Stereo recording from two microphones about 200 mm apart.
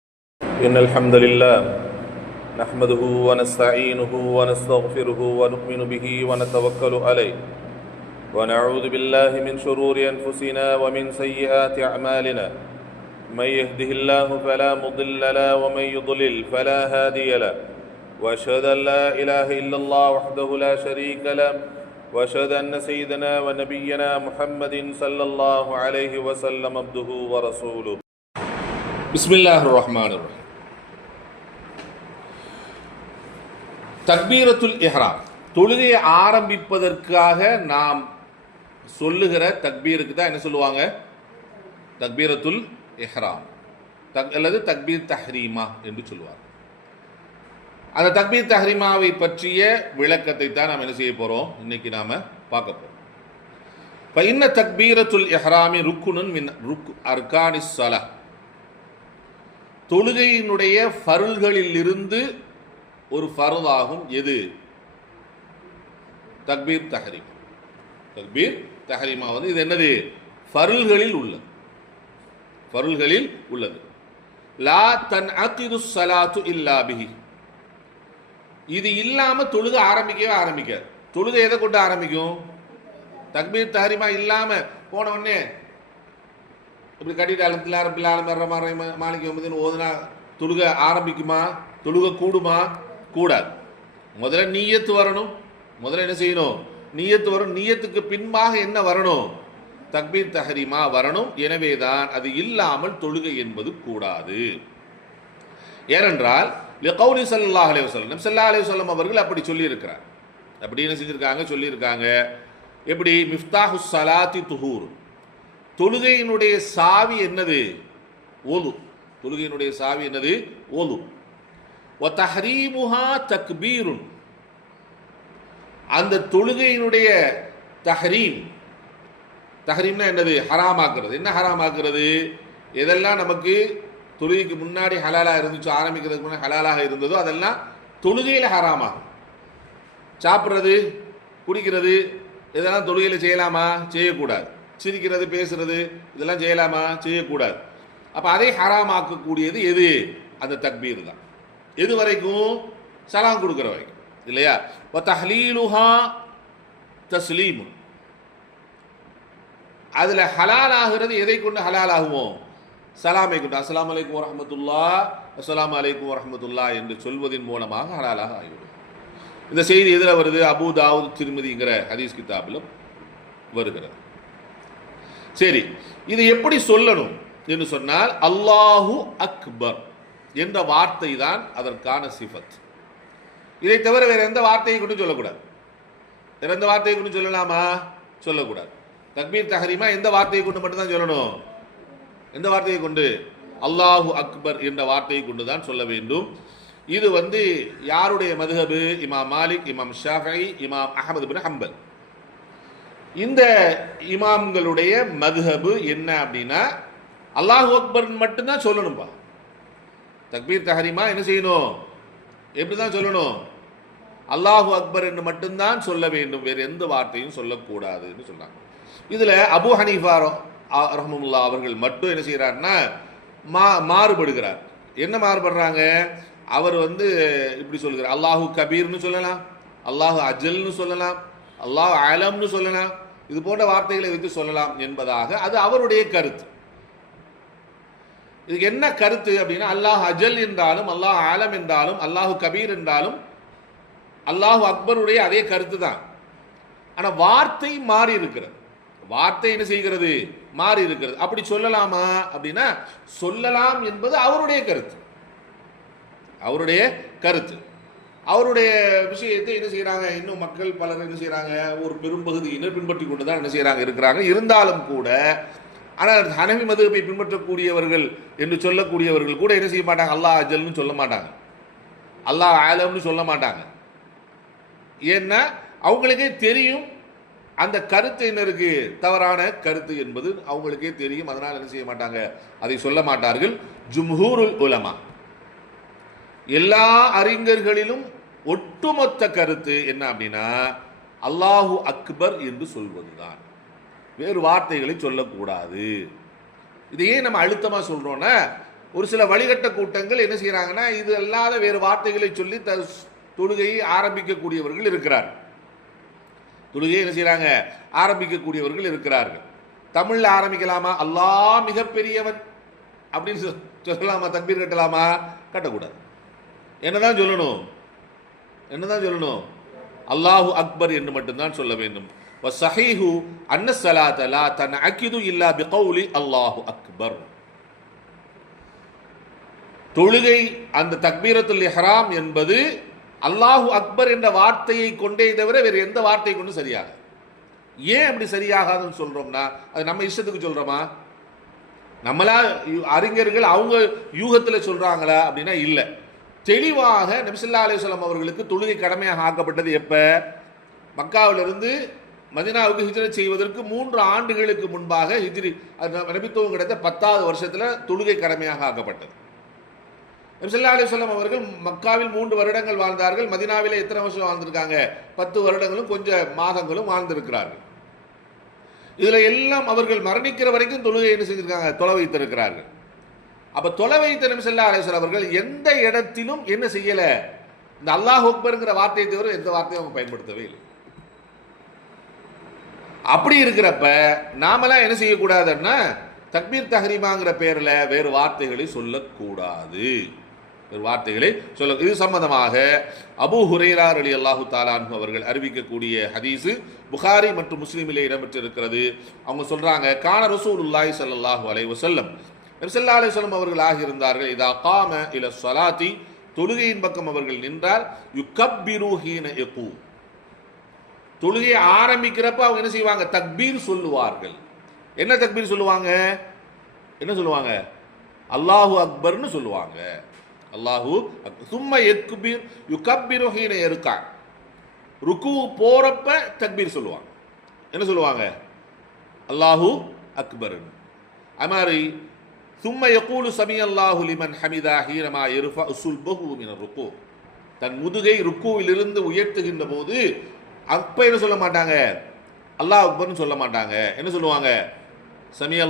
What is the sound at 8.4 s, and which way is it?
A man's voice, 10° left (ahead or behind).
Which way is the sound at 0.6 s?
10° left (ahead or behind).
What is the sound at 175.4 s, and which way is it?
A man's voice, 25° left (ahead or behind).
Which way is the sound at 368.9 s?
20° left (ahead or behind).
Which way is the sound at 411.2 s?
20° left (ahead or behind).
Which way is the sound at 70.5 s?
15° left (ahead or behind).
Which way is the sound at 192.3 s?
20° left (ahead or behind).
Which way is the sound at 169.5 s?
20° left (ahead or behind).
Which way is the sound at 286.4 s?
15° left (ahead or behind).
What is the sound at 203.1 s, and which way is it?
A man's voice, 20° left (ahead or behind).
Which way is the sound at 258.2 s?
20° left (ahead or behind).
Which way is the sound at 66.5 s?
20° left (ahead or behind).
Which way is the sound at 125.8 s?
20° left (ahead or behind).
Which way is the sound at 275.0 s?
20° left (ahead or behind).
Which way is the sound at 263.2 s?
20° left (ahead or behind).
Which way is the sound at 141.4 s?
20° left (ahead or behind).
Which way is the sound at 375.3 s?
15° left (ahead or behind).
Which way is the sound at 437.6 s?
20° left (ahead or behind).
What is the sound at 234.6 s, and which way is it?
A man's voice, 20° left (ahead or behind).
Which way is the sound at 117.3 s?
20° left (ahead or behind).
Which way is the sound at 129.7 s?
25° left (ahead or behind).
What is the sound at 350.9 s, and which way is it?
A man's voice, 20° left (ahead or behind).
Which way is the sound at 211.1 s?
10° left (ahead or behind).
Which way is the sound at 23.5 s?
10° left (ahead or behind).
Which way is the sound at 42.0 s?
15° left (ahead or behind).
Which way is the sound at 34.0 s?
25° left (ahead or behind).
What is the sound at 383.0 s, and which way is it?
A man's voice, 15° left (ahead or behind).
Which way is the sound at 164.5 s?
25° left (ahead or behind).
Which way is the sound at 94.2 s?
25° left (ahead or behind).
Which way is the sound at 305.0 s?
20° left (ahead or behind).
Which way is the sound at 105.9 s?
25° left (ahead or behind).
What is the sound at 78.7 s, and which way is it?
Speech, 20° left (ahead or behind).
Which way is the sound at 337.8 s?
20° left (ahead or behind).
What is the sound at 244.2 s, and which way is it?
A man's voice, 25° left (ahead or behind).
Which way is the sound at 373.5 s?
20° left (ahead or behind).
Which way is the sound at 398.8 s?
20° left (ahead or behind).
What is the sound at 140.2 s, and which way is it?
A man's voice, 25° left (ahead or behind).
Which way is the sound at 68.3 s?
25° left (ahead or behind).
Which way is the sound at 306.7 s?
20° left (ahead or behind).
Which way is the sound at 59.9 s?
20° left (ahead or behind).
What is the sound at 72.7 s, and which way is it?
Speech, 20° left (ahead or behind).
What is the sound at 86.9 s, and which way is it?
Speech, 25° left (ahead or behind).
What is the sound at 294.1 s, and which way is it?
A man's voice, 15° left (ahead or behind).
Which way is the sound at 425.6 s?
20° left (ahead or behind).